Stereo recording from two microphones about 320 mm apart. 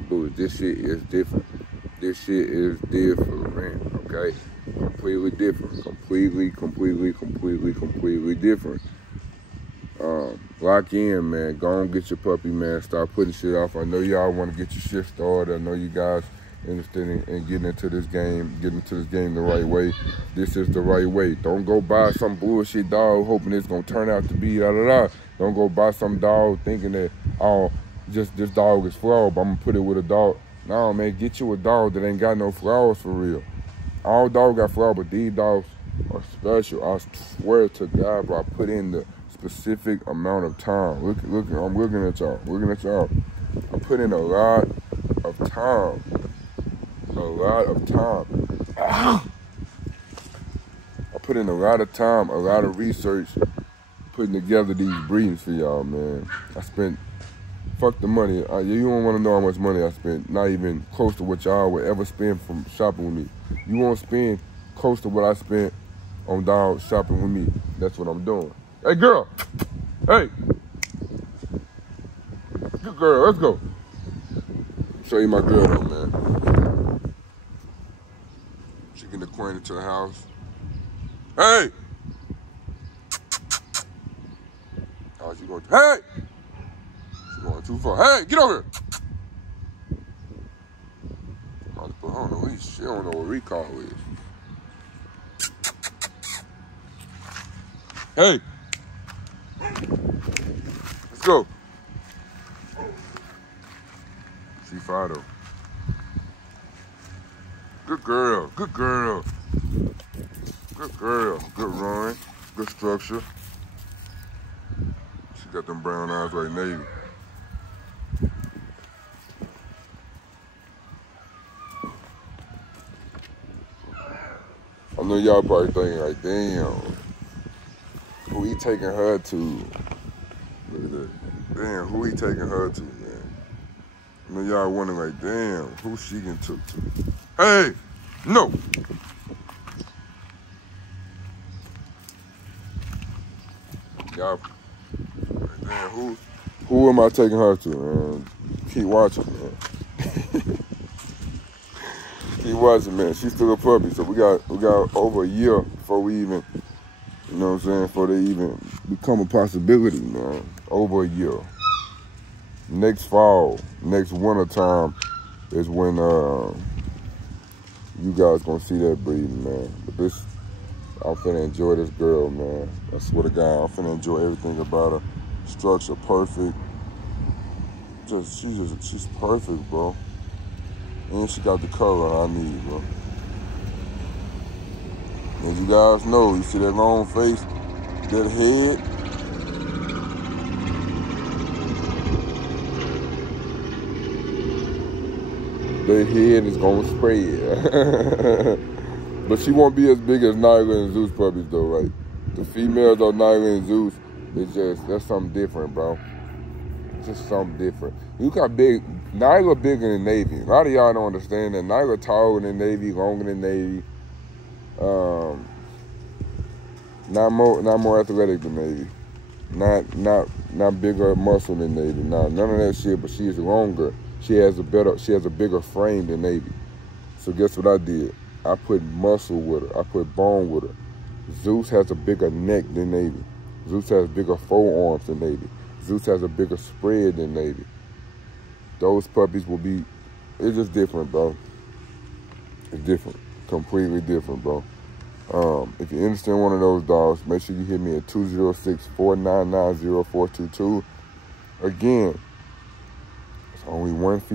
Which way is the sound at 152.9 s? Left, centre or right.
Centre.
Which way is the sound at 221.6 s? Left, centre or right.
Centre.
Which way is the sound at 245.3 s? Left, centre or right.
Centre.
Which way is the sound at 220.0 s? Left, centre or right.
Centre.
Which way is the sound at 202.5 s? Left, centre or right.
Centre.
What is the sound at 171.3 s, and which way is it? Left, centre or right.
Speech, centre.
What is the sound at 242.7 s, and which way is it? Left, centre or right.
Speech, centre.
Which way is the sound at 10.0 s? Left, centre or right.
Centre.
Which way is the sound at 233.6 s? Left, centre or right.
Centre.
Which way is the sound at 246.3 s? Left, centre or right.
Centre.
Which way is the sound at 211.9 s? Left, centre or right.
Centre.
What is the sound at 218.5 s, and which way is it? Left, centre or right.
Speech, left.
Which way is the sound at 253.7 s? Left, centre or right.
Centre.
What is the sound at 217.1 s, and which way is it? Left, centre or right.
Speech, centre.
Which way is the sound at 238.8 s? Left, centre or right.
Centre.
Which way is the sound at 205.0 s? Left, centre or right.
Centre.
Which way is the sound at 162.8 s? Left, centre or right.
Centre.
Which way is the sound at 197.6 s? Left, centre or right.
Centre.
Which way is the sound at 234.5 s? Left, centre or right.
Centre.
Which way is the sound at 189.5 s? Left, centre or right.
Centre.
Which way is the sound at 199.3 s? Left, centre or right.
Centre.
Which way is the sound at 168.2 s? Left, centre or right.
Centre.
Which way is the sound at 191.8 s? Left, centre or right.
Left.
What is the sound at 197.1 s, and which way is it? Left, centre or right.
Speech, left.